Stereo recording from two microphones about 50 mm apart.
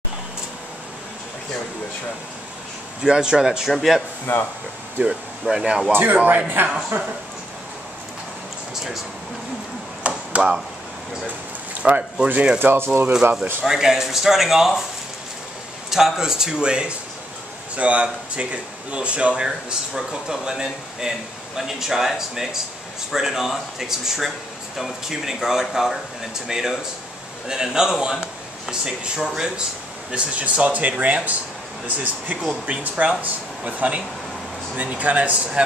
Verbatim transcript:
I can't wait to do that shrimp. Do you guys try that shrimp yet? No. Do it right now. Wow. Do it wow. right now. It's tasty. Wow. Alright, Borzino, tell us a little bit about this. Alright guys, we're starting off tacos two ways. So I take a little shell here. This is for cooked up lemon and onion chives mix. Spread it on. Take some shrimp, it's done with cumin and garlic powder, and then tomatoes. And then another one, just take the short ribs. This is just sauteed ramps. This is pickled bean sprouts with honey. And then you kind of have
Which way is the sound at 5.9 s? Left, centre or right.
Right.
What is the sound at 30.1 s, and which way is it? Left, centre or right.
Speech, right.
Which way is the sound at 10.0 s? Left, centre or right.
Right.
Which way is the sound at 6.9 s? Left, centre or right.
Right.